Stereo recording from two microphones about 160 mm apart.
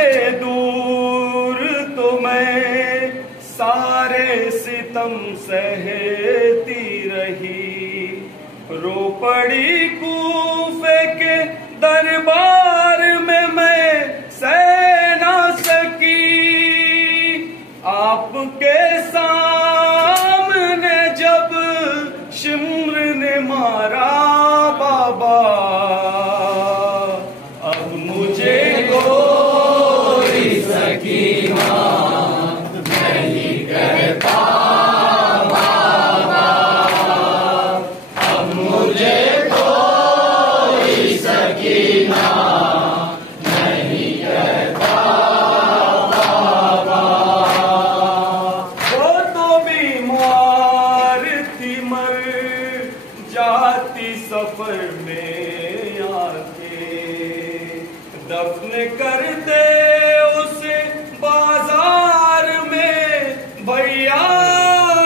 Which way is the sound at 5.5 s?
15° right (ahead or behind).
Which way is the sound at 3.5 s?
20° right (ahead or behind).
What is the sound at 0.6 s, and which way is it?
Music, 20° right (ahead or behind).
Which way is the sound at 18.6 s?
20° right (ahead or behind).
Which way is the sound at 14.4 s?
15° right (ahead or behind).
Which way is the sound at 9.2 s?
15° right (ahead or behind).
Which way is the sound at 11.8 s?
15° right (ahead or behind).